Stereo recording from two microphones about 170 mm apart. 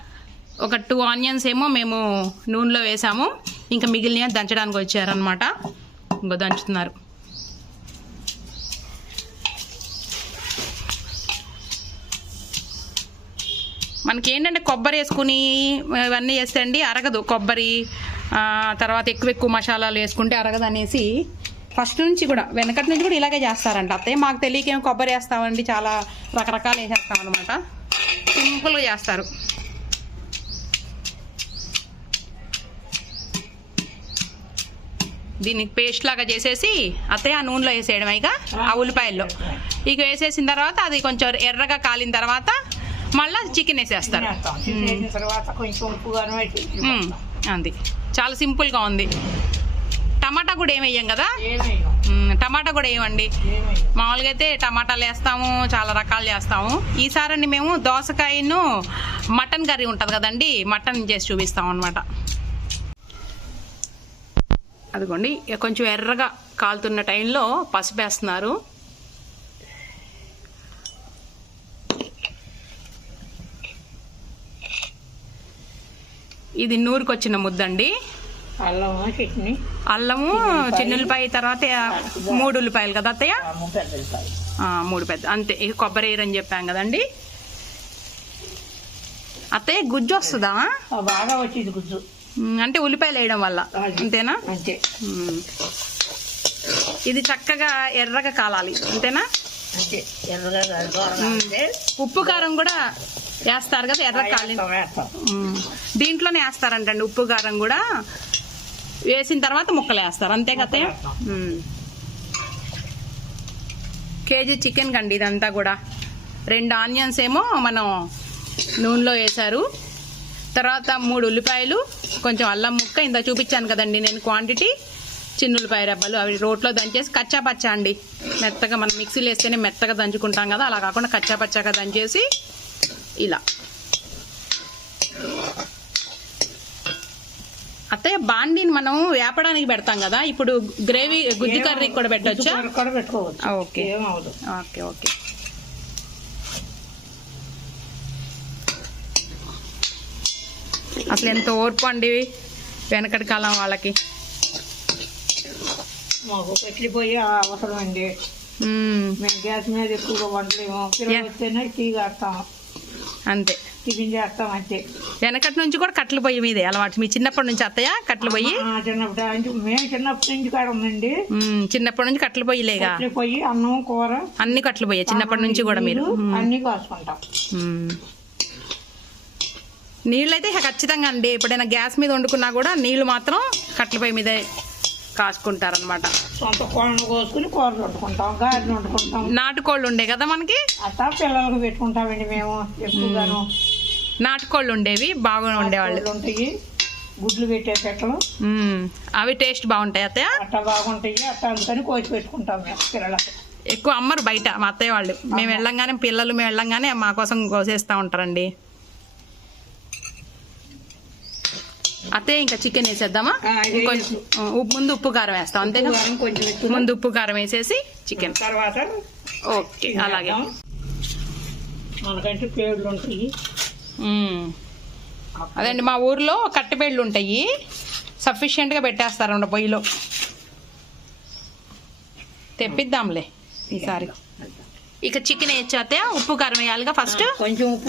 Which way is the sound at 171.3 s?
5° right (ahead or behind).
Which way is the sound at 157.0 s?
55° left (ahead or behind).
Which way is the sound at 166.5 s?
Centre (ahead or behind).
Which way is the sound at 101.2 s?
70° left (ahead or behind).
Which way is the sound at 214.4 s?
10° left (ahead or behind).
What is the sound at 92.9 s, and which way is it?
A woman's voice, 15° left (ahead or behind).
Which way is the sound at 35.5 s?
5° right (ahead or behind).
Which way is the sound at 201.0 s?
15° left (ahead or behind).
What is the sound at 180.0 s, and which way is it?
A man's voice, 10° right (ahead or behind).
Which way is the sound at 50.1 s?
Centre (ahead or behind).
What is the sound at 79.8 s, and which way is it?
A woman's voice, 10° left (ahead or behind).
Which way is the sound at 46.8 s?
5° right (ahead or behind).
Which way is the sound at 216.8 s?
Centre (ahead or behind).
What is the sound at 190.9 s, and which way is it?
Speech, 10° left (ahead or behind).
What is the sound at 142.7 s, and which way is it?
Speech, 35° left (ahead or behind).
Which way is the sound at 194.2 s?
5° right (ahead or behind).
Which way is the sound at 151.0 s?
15° left (ahead or behind).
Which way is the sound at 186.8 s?
45° left (ahead or behind).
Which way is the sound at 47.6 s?
Centre (ahead or behind).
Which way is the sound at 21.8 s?
10° right (ahead or behind).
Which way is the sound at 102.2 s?
25° left (ahead or behind).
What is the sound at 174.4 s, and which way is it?
Speech, 10° right (ahead or behind).